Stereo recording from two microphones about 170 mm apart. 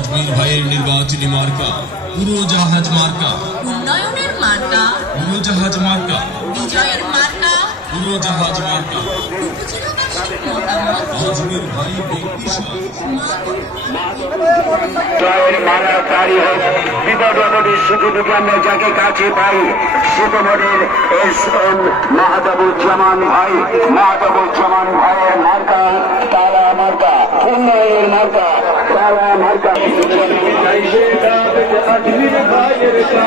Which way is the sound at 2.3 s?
90° right.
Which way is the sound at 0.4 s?
70° right (ahead or behind).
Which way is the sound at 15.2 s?
10° right (ahead or behind).